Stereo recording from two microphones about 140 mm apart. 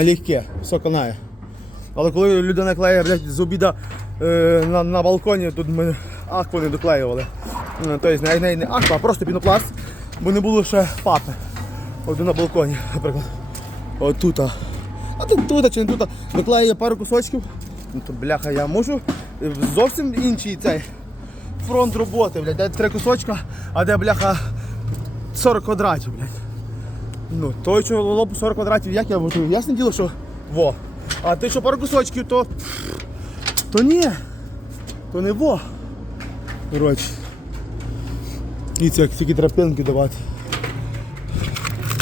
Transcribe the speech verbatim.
Легке, все канає. Але коли людина клеє, блядь, з обіда е, на, на балконі, тут ми акву не доклеювали. Тобто не, не, не аква, а просто пінопласт, бо не було ще папи. От на балконі, наприклад. От тут. А тут, тут чи не тут, доклеює пару кусочків. Ну то, бляха, я можу зовсім інший цей фронт роботи, блядь, де три кусочка, а де, бляха, сорок квадратів, блядь. Ну, той, що лоб сорок квадратів, як я буду, ясне діло, що во. А ти що пару кусочків, то... То ні. То не во. Коротше. І це як тільки тропинки давати.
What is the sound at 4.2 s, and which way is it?
Speech, 15° left (ahead or behind).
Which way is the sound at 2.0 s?
10° left (ahead or behind).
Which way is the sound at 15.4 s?
55° left (ahead or behind).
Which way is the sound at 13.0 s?
20° left (ahead or behind).